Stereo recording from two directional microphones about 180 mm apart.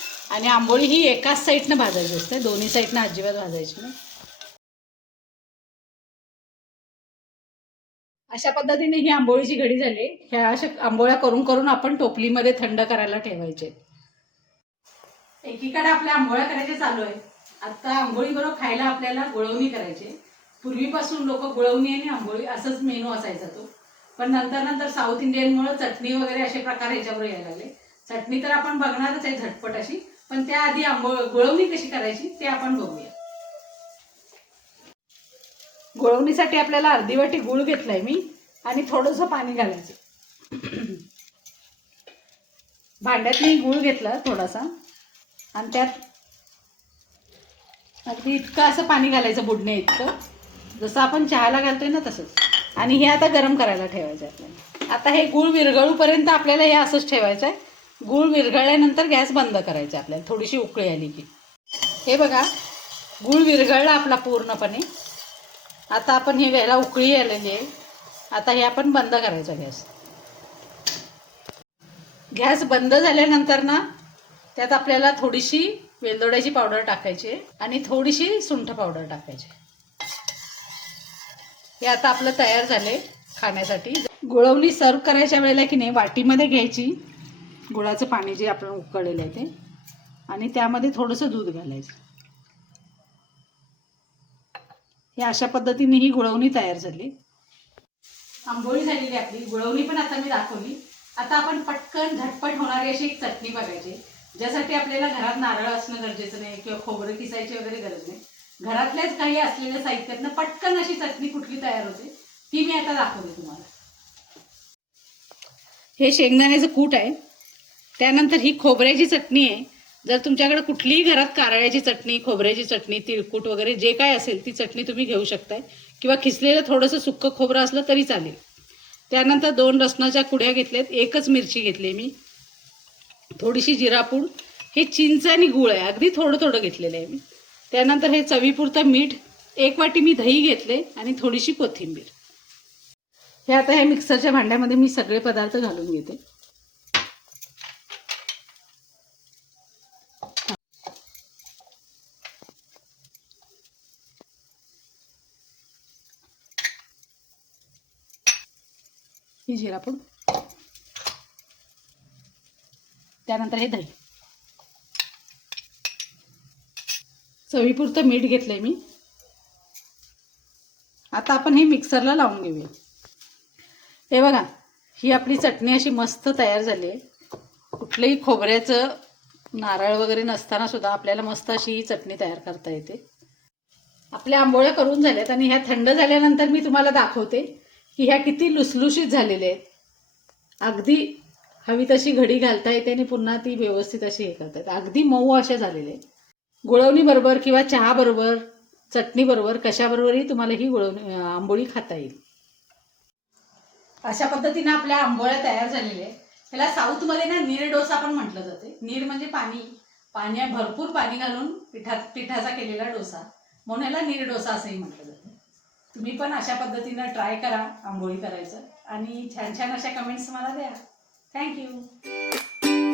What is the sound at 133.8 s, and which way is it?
A woman's voice, 40° right (ahead or behind).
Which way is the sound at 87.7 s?
15° left (ahead or behind).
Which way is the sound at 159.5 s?
10° left (ahead or behind).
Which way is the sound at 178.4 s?
Centre (ahead or behind).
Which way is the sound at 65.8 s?
25° left (ahead or behind).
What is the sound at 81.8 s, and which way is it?
A woman's voice, 25° left (ahead or behind).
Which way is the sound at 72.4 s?
30° left (ahead or behind).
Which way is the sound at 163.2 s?
15° left (ahead or behind).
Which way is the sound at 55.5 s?
25° left (ahead or behind).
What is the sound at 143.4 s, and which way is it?
A woman's voice, 15° left (ahead or behind).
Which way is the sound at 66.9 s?
20° left (ahead or behind).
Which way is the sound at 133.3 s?
40° right (ahead or behind).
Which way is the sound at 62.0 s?
25° left (ahead or behind).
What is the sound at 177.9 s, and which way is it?
Speech, 5° left (ahead or behind).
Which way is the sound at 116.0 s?
55° right (ahead or behind).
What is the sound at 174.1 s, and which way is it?
A woman's voice, 15° left (ahead or behind).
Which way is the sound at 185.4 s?
40° left (ahead or behind).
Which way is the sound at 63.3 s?
25° left (ahead or behind).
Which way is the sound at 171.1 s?
15° left (ahead or behind).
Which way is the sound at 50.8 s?
10° left (ahead or behind).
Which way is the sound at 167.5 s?
25° left (ahead or behind).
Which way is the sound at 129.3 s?
40° right (ahead or behind).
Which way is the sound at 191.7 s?
60° left (ahead or behind).